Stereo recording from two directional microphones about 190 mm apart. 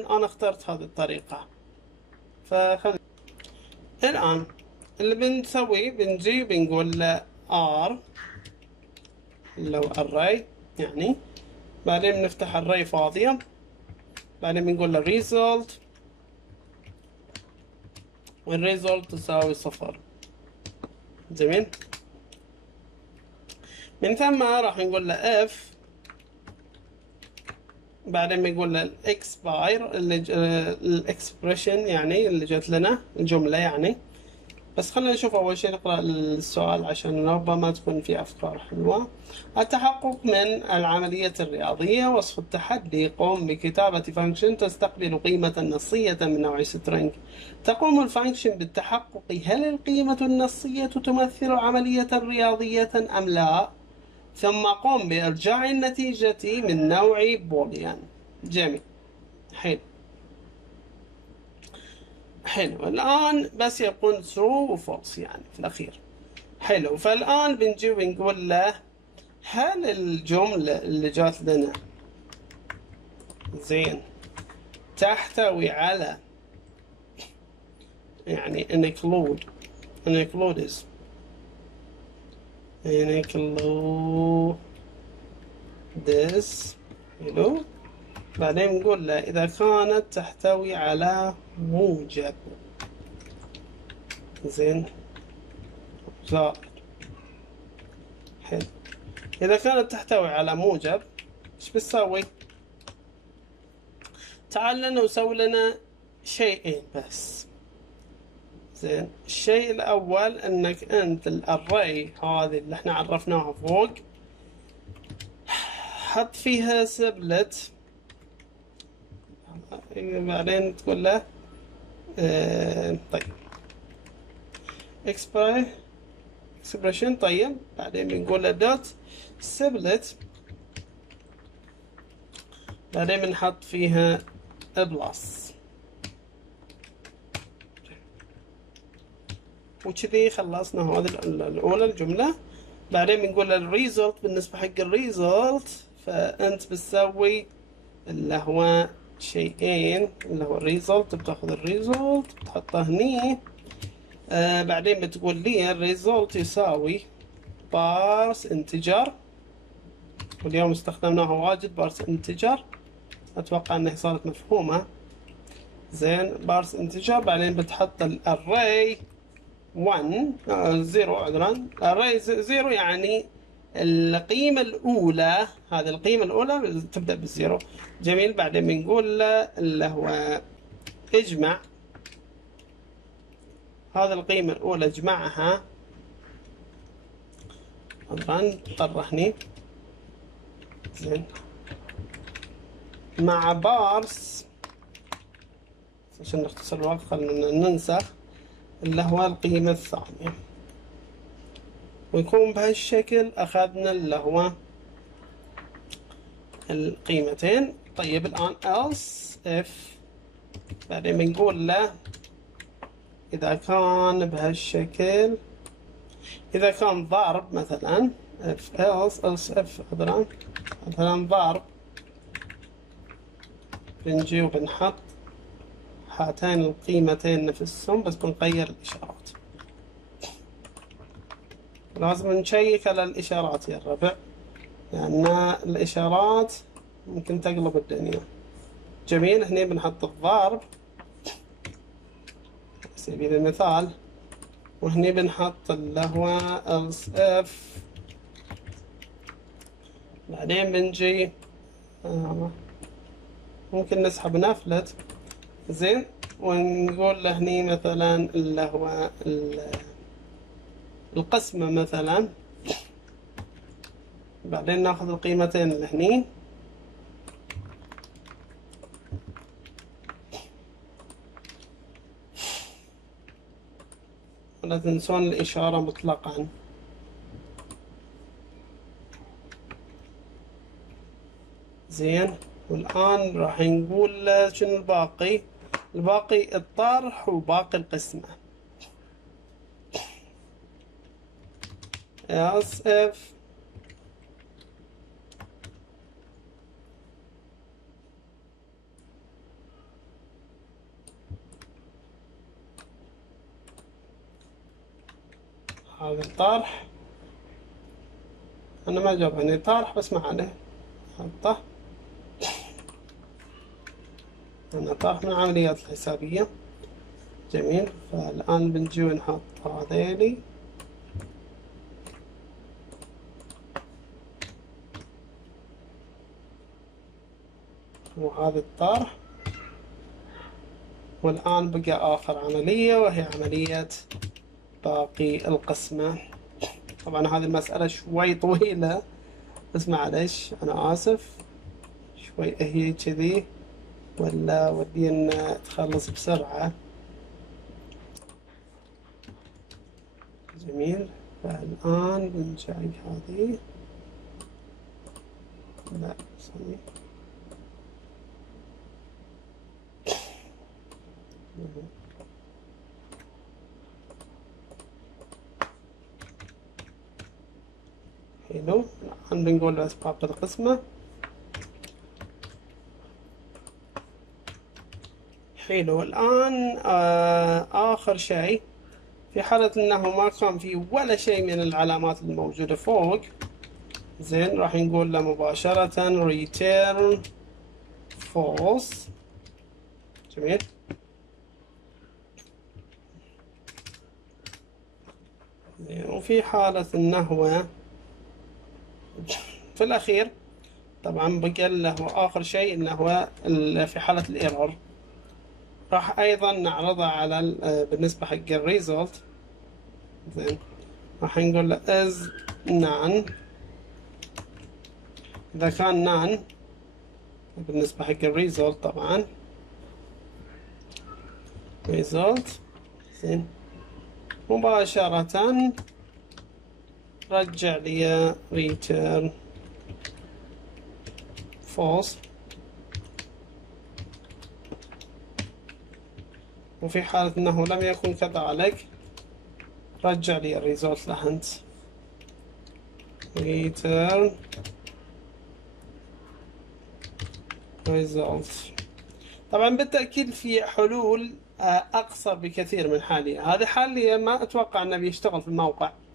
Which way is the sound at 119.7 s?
35° right (ahead or behind).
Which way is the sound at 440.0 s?
35° right (ahead or behind).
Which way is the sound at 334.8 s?
35° right (ahead or behind).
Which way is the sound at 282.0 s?
35° right (ahead or behind).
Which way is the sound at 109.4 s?
35° right (ahead or behind).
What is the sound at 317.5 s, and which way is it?
Speech, 35° right (ahead or behind).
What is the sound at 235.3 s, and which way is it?
Speech, 35° right (ahead or behind).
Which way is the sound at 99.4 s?
35° right (ahead or behind).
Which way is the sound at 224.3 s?
35° right (ahead or behind).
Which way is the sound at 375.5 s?
35° right (ahead or behind).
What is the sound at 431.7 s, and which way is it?
Speech, 35° right (ahead or behind).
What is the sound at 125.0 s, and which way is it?
Speech, 35° right (ahead or behind).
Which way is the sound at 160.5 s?
35° right (ahead or behind).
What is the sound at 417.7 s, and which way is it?
Speech, 35° right (ahead or behind).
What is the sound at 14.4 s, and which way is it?
Speech, 35° right (ahead or behind).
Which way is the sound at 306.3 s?
35° right (ahead or behind).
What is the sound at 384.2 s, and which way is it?
Speech, 35° right (ahead or behind).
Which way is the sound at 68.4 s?
35° right (ahead or behind).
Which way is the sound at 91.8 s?
35° right (ahead or behind).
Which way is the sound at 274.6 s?
35° right (ahead or behind).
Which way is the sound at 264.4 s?
30° right (ahead or behind).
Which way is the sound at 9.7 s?
35° right (ahead or behind).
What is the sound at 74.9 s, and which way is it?
Speech, 35° right (ahead or behind).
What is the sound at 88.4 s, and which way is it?
Speech, 35° right (ahead or behind).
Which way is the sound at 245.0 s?
35° right (ahead or behind).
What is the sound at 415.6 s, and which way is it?
Speech, 30° right (ahead or behind).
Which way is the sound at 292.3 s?
35° right (ahead or behind).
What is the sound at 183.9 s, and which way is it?
Speech, 35° right (ahead or behind).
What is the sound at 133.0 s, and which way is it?
Speech, 30° right (ahead or behind).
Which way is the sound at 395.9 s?
35° right (ahead or behind).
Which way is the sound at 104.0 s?
35° right (ahead or behind).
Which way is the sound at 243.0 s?
35° right (ahead or behind).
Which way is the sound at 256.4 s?
35° right (ahead or behind).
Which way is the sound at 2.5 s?
40° right (ahead or behind).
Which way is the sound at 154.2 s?
35° right (ahead or behind).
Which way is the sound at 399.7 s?
35° right (ahead or behind).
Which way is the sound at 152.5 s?
35° right (ahead or behind).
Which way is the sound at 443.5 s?
35° right (ahead or behind).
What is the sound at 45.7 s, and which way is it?
Speech, 30° right (ahead or behind).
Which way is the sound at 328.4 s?
35° right (ahead or behind).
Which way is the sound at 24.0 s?
35° right (ahead or behind).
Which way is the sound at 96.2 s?
35° right (ahead or behind).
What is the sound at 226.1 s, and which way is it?
Speech, 35° right (ahead or behind).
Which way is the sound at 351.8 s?
30° right (ahead or behind).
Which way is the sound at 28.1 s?
35° right (ahead or behind).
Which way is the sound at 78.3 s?
35° right (ahead or behind).